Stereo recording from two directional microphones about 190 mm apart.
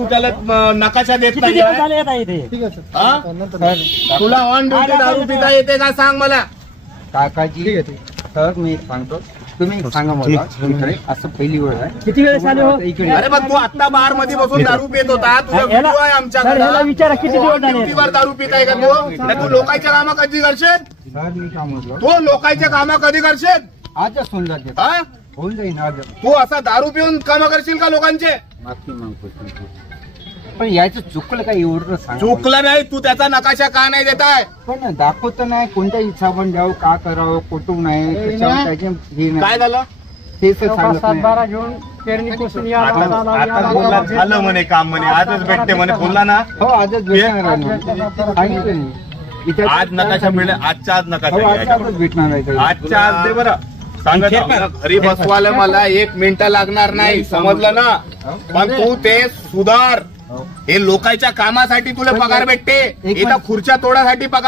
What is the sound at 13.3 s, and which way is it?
A man's voice, 15° left (ahead or behind).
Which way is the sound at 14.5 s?
5° left (ahead or behind).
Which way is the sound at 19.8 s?
20° left (ahead or behind).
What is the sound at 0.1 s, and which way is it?
Speech, 30° left (ahead or behind).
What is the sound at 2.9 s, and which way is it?
Speech, 35° left (ahead or behind).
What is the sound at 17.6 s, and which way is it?
A man's voice, 30° left (ahead or behind).